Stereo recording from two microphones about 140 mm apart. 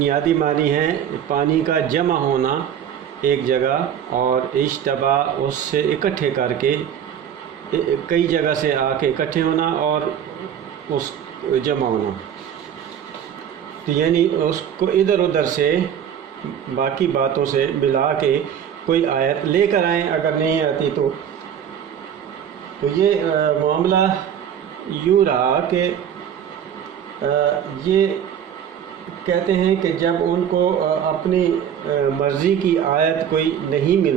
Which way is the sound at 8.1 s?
70° right (ahead or behind).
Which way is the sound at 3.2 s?
70° right (ahead or behind).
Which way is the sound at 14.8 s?
65° right (ahead or behind).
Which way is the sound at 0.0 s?
75° right (ahead or behind).